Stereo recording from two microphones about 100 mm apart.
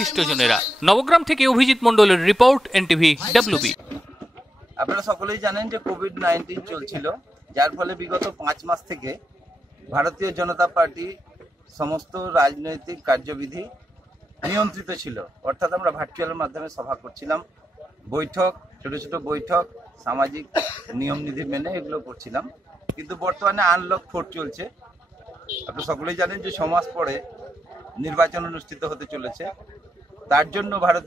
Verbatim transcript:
ইষ্টজনেরা। নবগ্রাম থেকে অভিজিৎ মণ্ডলের report, NTV WB. আপনারা সকলেই জানেন যে কোভিড নাইন্টিন চলছিল, যার ফলে বিগত পাঁচ মাস থেকে ভারতীয় জনতা পার্টি সমস্ত রাজনৈতিক কার্যবিধি নিয়ন্ত্রিত ছিল। অর্থাৎ আমরা ভার্চুয়ালের মাধ্যমে সভা করছিলাম, বৈঠক, ছোট ছোট বৈঠক, সামাজিক নিয়ম নীতি মেনে এগুলো করছিলাম। কিন্তু বর্তমানে আনলক ফোর চলছে। আপনারা সকলেই জানেন যে ছ মাস পরে নির্বাচন অনুষ্ঠিত হতে চলেছে। তার জন্য ভারত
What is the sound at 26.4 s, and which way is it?
A man's voice, 35° right (ahead or behind).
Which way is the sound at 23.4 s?
30° right (ahead or behind).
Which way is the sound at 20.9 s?
35° right (ahead or behind).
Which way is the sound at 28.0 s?
30° right (ahead or behind).